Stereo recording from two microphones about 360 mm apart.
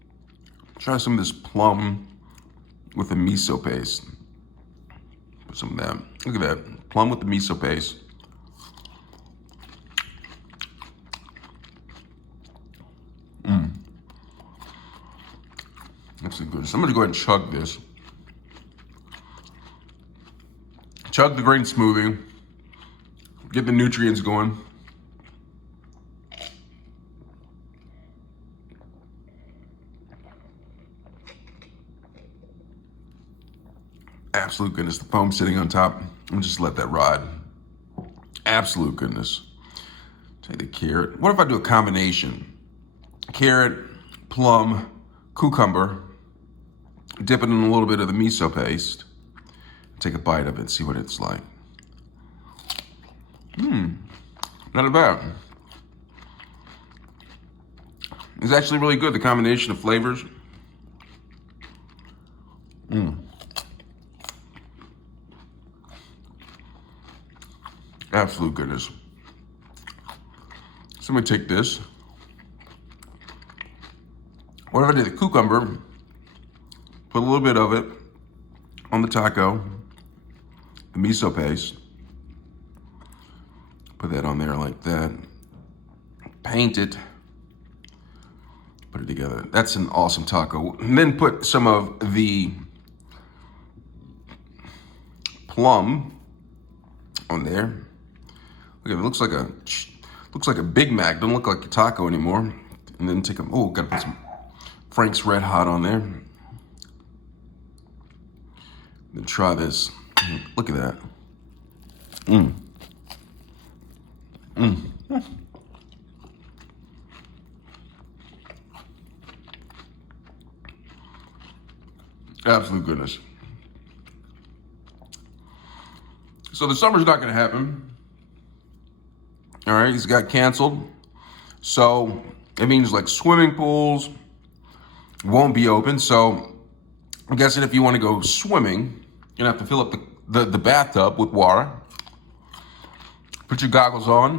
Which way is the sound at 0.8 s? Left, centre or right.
Centre.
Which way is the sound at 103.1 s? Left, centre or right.
Centre.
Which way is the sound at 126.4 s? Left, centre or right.
Centre.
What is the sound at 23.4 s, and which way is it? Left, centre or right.
A man's voice, centre.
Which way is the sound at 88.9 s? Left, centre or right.
Centre.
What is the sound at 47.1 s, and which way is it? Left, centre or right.
Speech, centre.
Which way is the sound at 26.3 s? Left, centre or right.
Centre.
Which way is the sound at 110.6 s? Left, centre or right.
Centre.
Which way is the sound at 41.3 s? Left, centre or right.
Centre.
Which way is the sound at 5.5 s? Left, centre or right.
Centre.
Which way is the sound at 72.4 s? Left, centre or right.
Centre.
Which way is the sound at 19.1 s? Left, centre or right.
Centre.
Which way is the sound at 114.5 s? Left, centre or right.
Centre.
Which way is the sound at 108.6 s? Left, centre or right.
Centre.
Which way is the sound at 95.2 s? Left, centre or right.
Centre.